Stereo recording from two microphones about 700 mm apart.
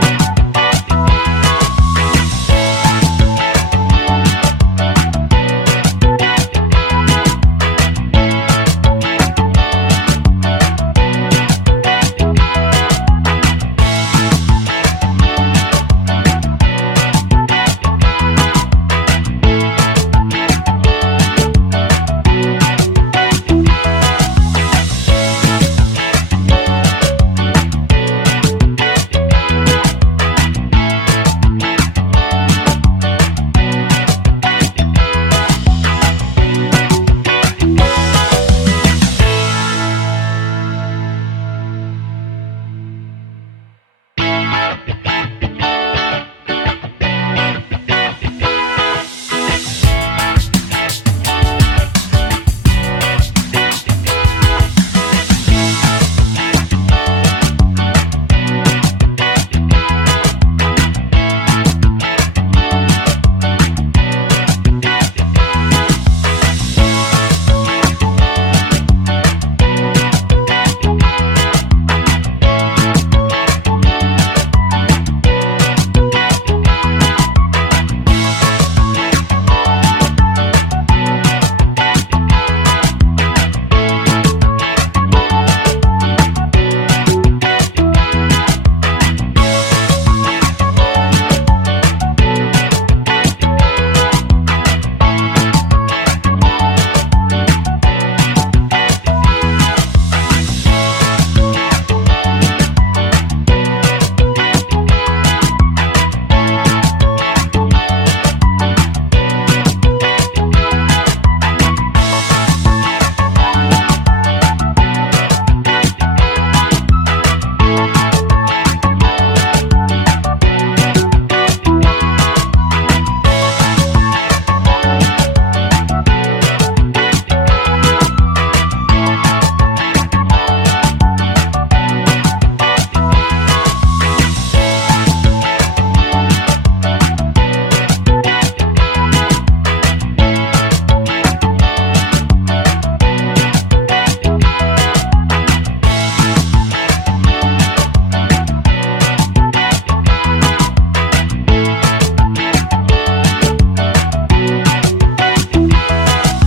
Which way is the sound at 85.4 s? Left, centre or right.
Left.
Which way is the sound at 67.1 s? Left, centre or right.
Left.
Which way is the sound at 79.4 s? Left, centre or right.
Left.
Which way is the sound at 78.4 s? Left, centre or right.
Right.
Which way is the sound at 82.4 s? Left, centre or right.
Right.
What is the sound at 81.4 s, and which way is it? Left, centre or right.
Music, left.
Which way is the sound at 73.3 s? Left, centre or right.
Left.